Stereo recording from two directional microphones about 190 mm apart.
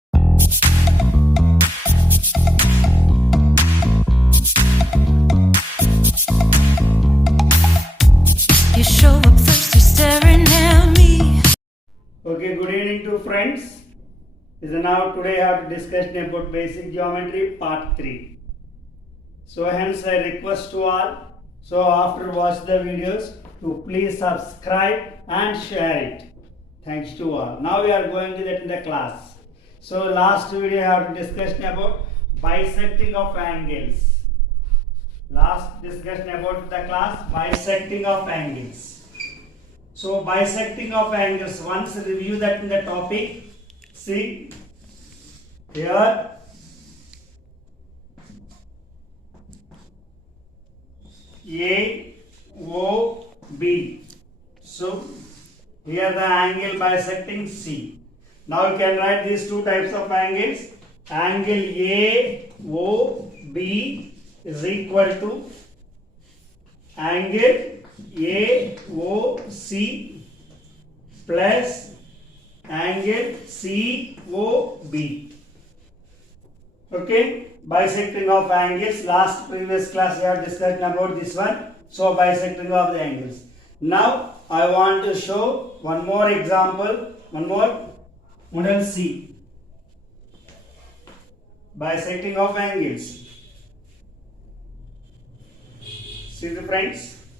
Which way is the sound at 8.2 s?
10° left (ahead or behind).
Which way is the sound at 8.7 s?
Centre (ahead or behind).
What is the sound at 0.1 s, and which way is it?
Music, centre (ahead or behind).